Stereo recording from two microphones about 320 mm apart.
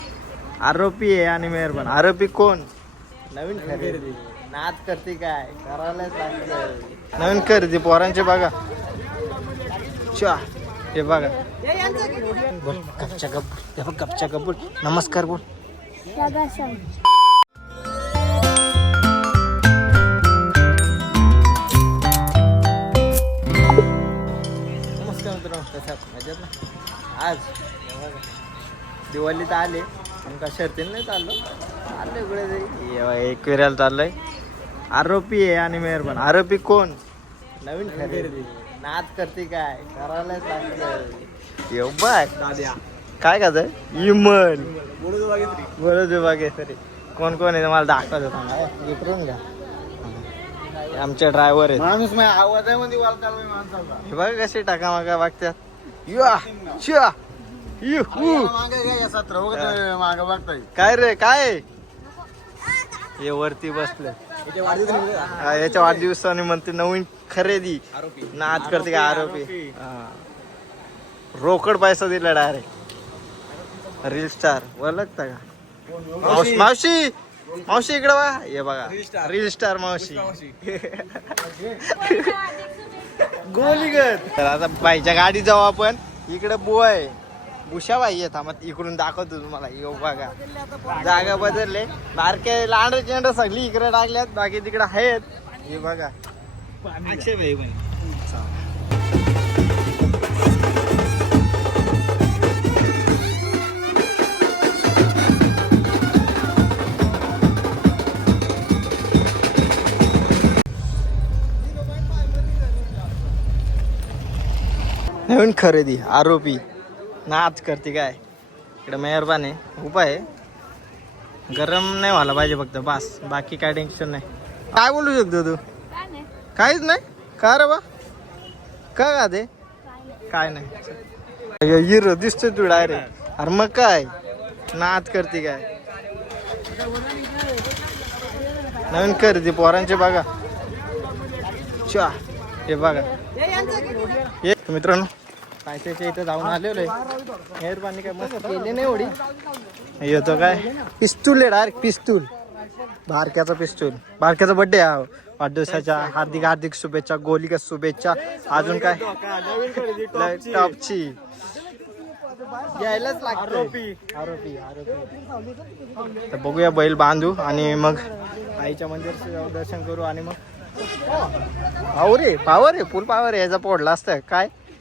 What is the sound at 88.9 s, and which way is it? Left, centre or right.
Speech, centre.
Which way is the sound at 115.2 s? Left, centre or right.
Centre.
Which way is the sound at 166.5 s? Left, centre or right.
Centre.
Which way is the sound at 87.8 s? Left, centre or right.
Centre.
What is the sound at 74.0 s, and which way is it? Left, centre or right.
Speech, centre.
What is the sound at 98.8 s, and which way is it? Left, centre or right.
Music, centre.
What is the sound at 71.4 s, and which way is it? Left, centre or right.
Speech, centre.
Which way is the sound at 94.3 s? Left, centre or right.
Centre.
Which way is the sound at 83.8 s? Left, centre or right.
Centre.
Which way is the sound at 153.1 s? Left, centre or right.
Centre.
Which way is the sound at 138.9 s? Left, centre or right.
Centre.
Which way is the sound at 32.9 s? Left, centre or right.
Centre.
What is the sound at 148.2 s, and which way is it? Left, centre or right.
Speech, centre.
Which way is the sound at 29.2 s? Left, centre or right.
Centre.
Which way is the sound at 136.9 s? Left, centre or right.
Centre.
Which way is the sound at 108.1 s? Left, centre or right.
Right.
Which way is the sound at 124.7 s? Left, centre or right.
Centre.